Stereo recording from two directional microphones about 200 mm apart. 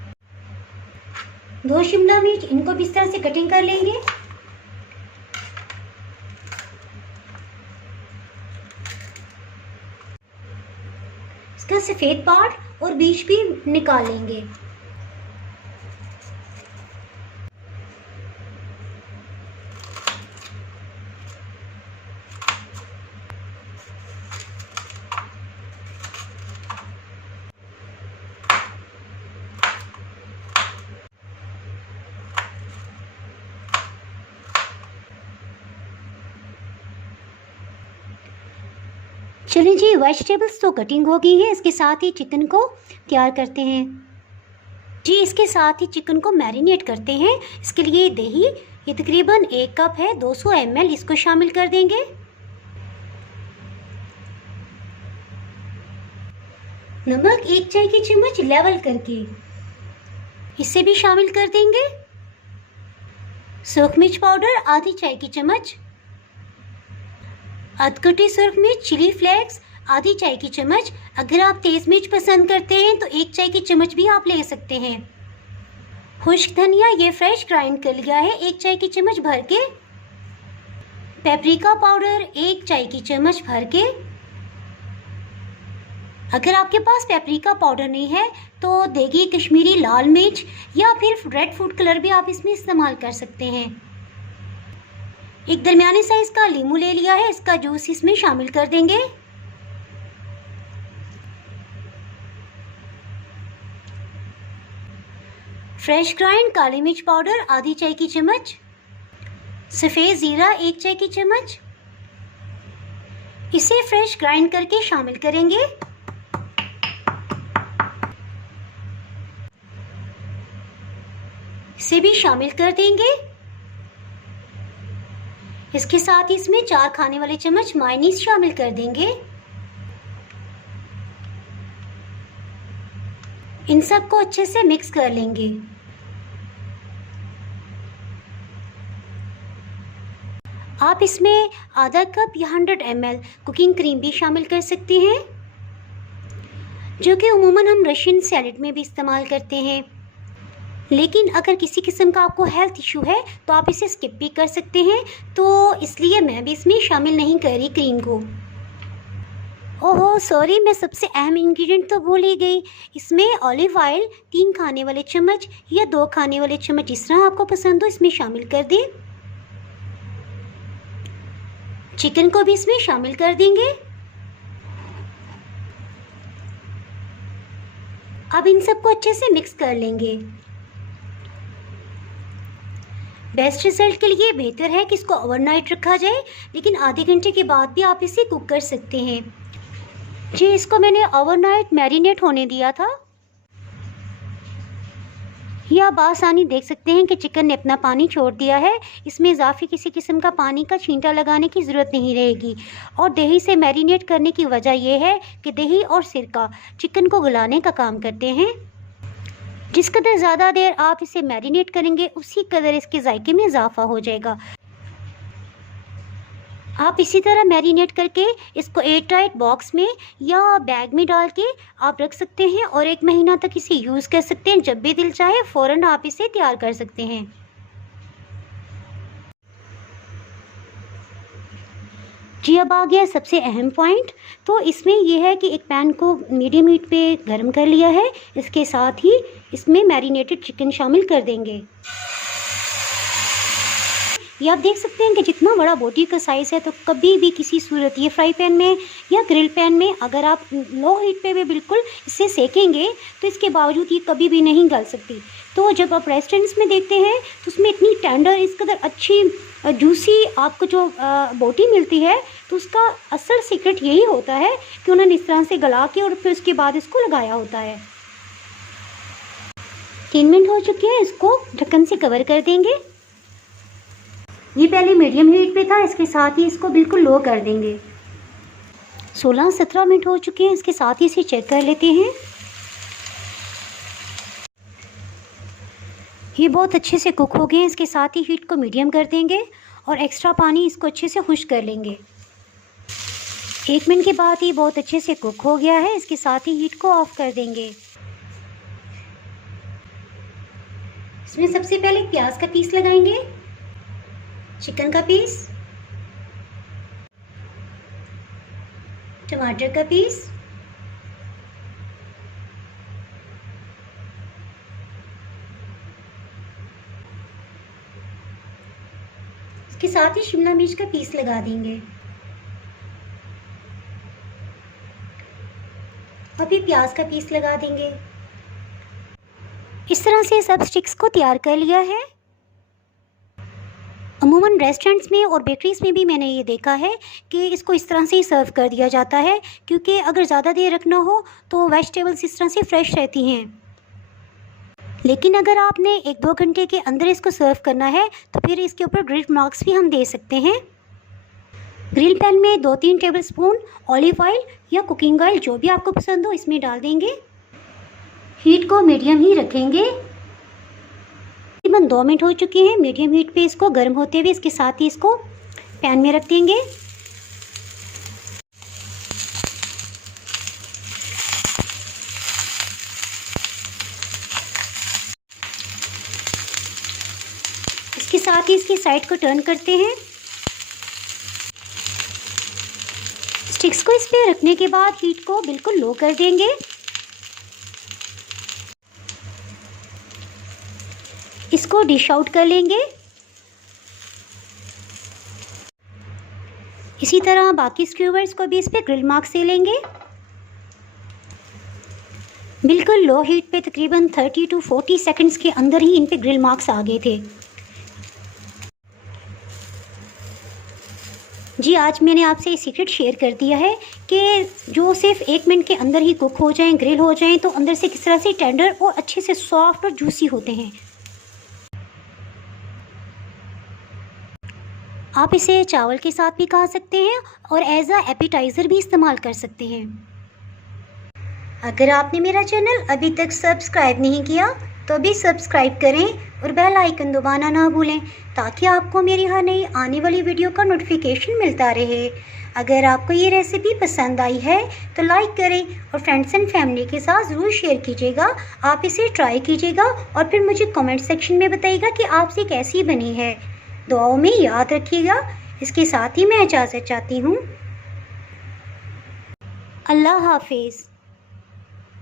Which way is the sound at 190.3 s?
45° left (ahead or behind).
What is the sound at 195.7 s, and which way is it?
A woman's voice, 50° left (ahead or behind).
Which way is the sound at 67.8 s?
55° left (ahead or behind).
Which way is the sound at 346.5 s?
55° left (ahead or behind).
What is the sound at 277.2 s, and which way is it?
A woman's voice, 10° left (ahead or behind).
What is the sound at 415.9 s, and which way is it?
Speech, 35° left (ahead or behind).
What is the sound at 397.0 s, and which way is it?
A woman's voice, 45° left (ahead or behind).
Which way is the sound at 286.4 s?
45° left (ahead or behind).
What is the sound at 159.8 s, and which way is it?
A woman's voice, 55° left (ahead or behind).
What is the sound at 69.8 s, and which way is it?
A woman's voice, 55° left (ahead or behind).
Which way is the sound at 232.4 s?
35° left (ahead or behind).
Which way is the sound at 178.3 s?
50° left (ahead or behind).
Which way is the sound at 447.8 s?
20° left (ahead or behind).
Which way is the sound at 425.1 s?
50° left (ahead or behind).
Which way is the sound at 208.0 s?
50° left (ahead or behind).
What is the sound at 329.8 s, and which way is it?
A woman's voice, 50° left (ahead or behind).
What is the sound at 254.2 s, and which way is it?
Speech, 35° left (ahead or behind).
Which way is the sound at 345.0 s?
55° left (ahead or behind).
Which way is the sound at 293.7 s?
40° left (ahead or behind).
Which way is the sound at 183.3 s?
50° left (ahead or behind).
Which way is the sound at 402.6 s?
35° left (ahead or behind).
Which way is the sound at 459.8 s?
45° left (ahead or behind).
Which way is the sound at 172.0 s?
55° left (ahead or behind).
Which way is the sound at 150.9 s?
50° left (ahead or behind).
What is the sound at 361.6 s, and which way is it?
A woman's voice, 30° left (ahead or behind).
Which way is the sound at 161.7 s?
55° left (ahead or behind).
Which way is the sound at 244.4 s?
30° left (ahead or behind).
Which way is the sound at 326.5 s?
45° left (ahead or behind).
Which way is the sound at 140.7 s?
50° left (ahead or behind).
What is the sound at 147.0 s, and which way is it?
Speech, 45° left (ahead or behind).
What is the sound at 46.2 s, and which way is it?
Speech, 60° left (ahead or behind).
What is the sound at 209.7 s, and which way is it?
Speech, 50° left (ahead or behind).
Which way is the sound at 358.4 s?
5° left (ahead or behind).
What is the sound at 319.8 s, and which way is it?
A woman's voice, 45° left (ahead or behind).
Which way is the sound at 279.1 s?
35° left (ahead or behind).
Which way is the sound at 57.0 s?
40° left (ahead or behind).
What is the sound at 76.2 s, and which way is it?
A woman's voice, 60° left (ahead or behind).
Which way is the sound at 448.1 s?
Centre (ahead or behind).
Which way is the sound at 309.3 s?
45° left (ahead or behind).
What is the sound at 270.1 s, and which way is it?
Speech, 25° left (ahead or behind).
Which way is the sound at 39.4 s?
40° right (ahead or behind).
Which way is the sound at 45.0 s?
60° left (ahead or behind).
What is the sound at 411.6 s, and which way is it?
A woman's voice, 40° left (ahead or behind).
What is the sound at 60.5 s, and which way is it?
Speech, 55° left (ahead or behind).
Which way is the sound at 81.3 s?
60° left (ahead or behind).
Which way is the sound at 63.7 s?
55° left (ahead or behind).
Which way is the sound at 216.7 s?
50° left (ahead or behind).